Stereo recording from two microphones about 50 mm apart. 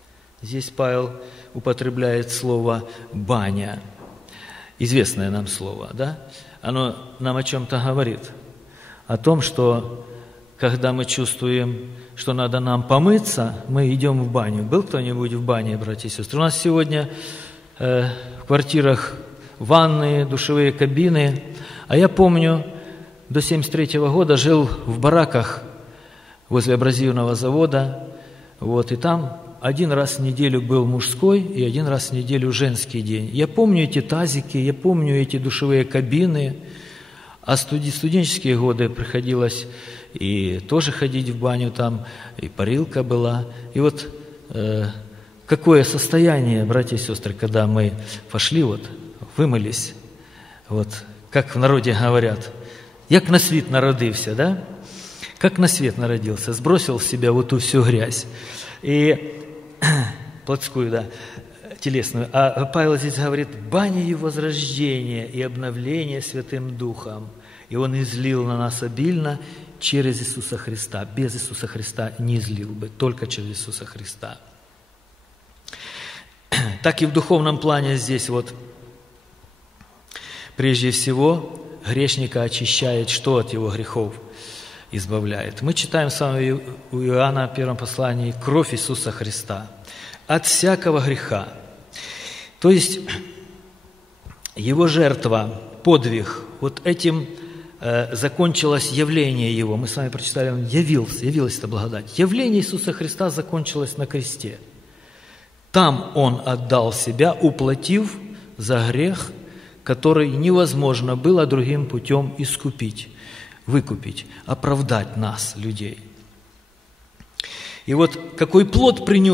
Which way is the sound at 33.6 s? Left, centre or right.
Centre.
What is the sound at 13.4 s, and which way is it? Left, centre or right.
A man's voice, right.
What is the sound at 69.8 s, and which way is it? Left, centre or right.
A man's voice, right.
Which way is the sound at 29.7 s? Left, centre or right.
Right.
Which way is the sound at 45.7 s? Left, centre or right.
Centre.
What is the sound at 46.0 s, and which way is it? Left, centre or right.
Speech, right.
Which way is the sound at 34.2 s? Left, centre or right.
Right.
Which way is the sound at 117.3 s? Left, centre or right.
Centre.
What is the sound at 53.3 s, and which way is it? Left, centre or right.
A man's voice, right.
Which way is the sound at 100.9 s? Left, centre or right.
Right.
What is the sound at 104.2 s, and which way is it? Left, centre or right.
Speech, right.